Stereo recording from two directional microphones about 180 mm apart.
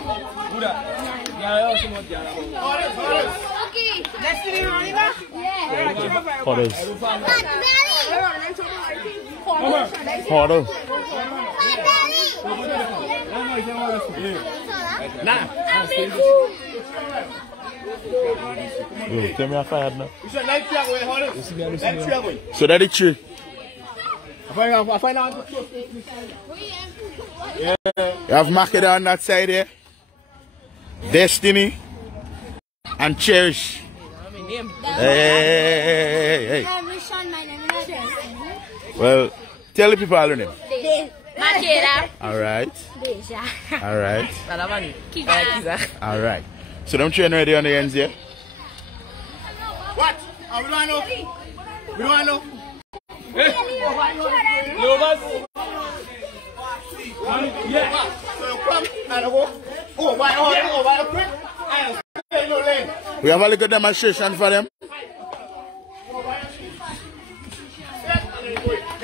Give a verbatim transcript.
Udah. Ya, ayo semua jalan. Oke. Destiny Marina? Iya. Forest. Forest. Nah. Yo, tem minha perna. So that is true. You have market on that side here. Destiny and Cherish. Hey, hey, hey, hey. Well, tell the people all your name. All right. All right. All right. So them train ready on the ends here. What? Oh, we don't know. We don't know. Hey. Lovers. Yeah. So you come and go. Oh, why? Oh, why? Oh, why? And no lane. We have a little demonstration for them.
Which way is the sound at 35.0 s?
5° left (ahead or behind).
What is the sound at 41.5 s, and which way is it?
A woman's voice, 55° left (ahead or behind).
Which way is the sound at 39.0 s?
10° left (ahead or behind).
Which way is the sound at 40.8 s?
40° left (ahead or behind).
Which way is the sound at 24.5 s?
55° left (ahead or behind).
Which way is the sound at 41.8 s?
Centre (ahead or behind).